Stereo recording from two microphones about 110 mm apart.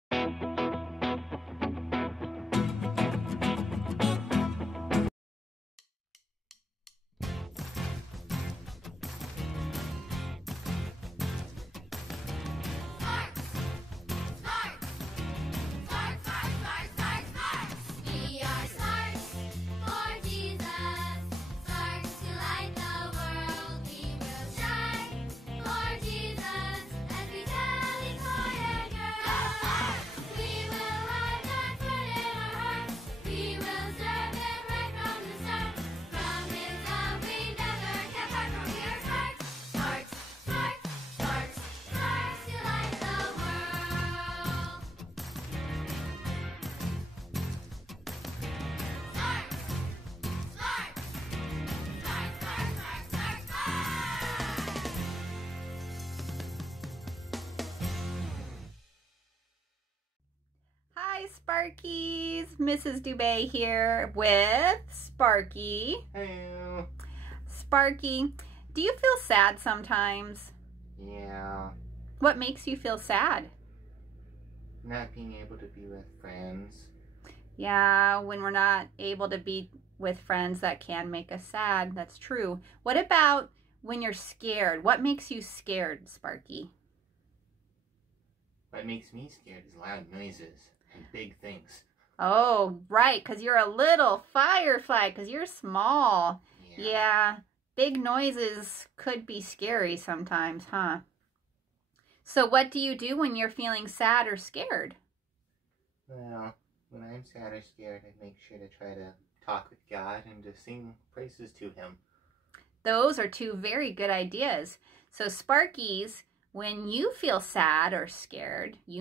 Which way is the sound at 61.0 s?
20° left (ahead or behind).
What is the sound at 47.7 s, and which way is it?
Music, centre (ahead or behind).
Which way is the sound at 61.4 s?
20° left (ahead or behind).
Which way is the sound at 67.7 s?
20° left (ahead or behind).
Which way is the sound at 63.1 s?
20° left (ahead or behind).